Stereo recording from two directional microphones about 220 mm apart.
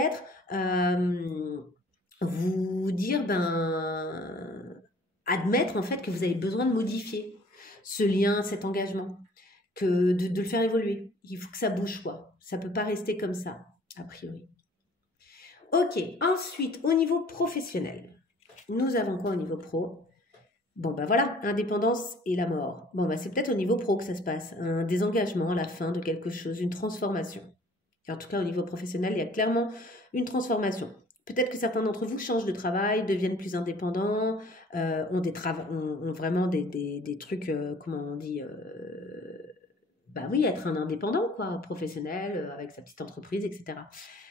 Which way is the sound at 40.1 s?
45° left (ahead or behind).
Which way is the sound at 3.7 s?
40° left (ahead or behind).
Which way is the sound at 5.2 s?
40° left (ahead or behind).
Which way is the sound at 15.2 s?
45° left (ahead or behind).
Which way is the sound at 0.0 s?
40° left (ahead or behind).